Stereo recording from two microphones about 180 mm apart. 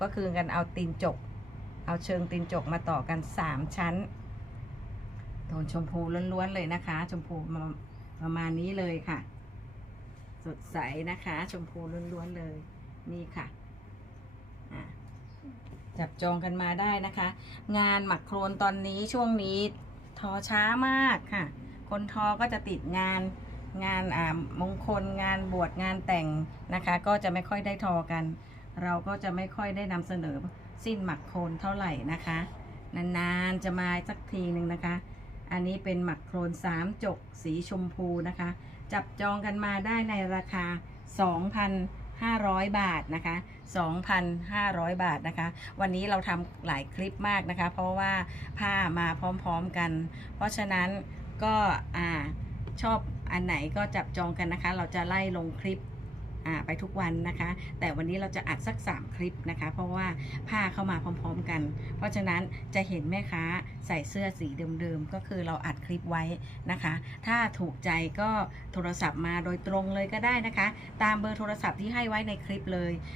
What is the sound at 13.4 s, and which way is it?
A woman's voice, centre (ahead or behind).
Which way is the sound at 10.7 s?
Centre (ahead or behind).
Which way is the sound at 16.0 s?
25° left (ahead or behind).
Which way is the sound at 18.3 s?
20° left (ahead or behind).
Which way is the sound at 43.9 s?
5° left (ahead or behind).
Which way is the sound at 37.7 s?
Centre (ahead or behind).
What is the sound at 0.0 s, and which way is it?
A woman's voice, 5° right (ahead or behind).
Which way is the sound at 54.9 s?
Centre (ahead or behind).